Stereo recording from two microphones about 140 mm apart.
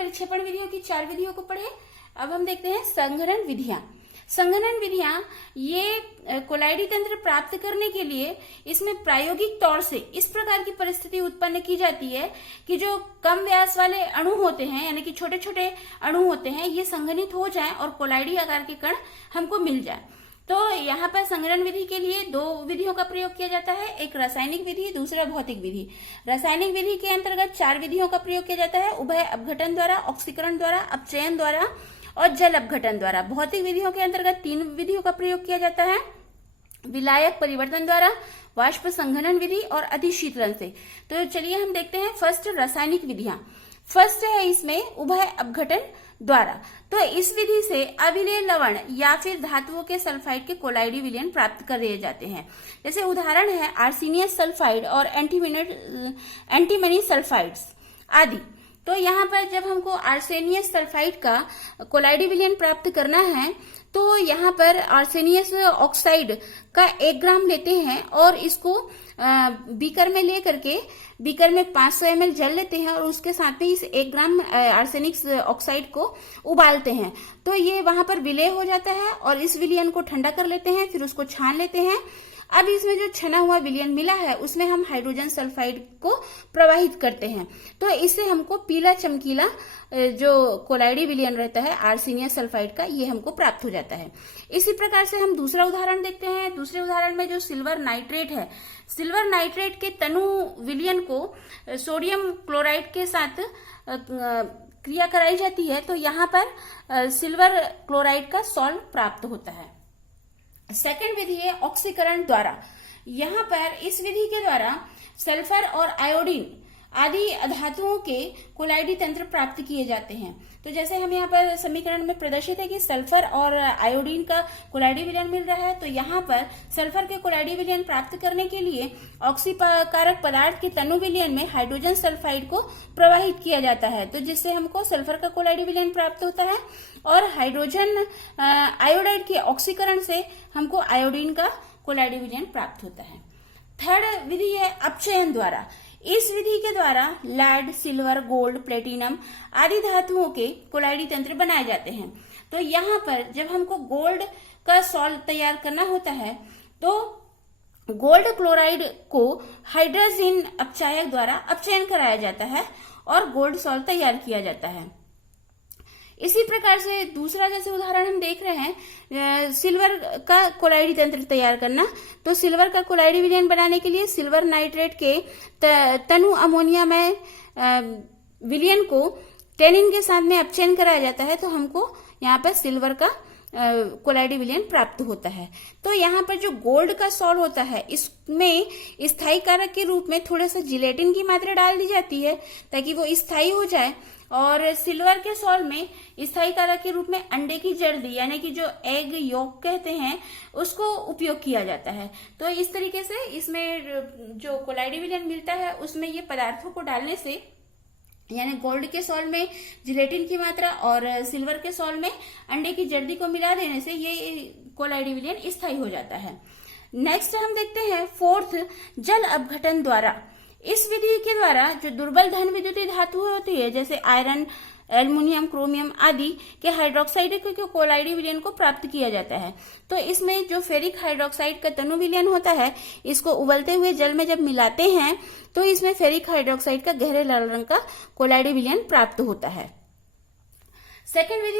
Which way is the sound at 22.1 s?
40° left (ahead or behind).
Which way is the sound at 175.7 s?
60° left (ahead or behind).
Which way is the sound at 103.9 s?
30° left (ahead or behind).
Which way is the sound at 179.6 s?
60° left (ahead or behind).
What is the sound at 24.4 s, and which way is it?
A woman's voice, 55° left (ahead or behind).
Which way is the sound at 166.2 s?
55° left (ahead or behind).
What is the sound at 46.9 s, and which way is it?
A woman's voice, 40° left (ahead or behind).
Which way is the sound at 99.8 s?
5° left (ahead or behind).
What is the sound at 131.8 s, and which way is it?
A woman's voice, 60° left (ahead or behind).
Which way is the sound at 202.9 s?
20° left (ahead or behind).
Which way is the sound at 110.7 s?
50° left (ahead or behind).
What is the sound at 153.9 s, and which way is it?
Speech, 50° left (ahead or behind).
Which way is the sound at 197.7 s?
45° left (ahead or behind).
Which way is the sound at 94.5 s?
90° left.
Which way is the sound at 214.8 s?
35° left (ahead or behind).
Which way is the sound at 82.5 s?
75° left (ahead or behind).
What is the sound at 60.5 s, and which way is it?
A woman's voice, 60° left (ahead or behind).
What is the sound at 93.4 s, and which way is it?
A woman's voice, 70° left (ahead or behind).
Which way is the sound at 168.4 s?
55° left (ahead or behind).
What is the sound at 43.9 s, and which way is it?
A woman's voice, 40° left (ahead or behind).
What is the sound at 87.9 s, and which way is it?
A woman's voice, 80° left.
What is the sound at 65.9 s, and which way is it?
A woman's voice, 85° left.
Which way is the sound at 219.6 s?
45° left (ahead or behind).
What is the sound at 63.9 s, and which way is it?
A woman's voice, 90° left.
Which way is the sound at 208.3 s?
65° left (ahead or behind).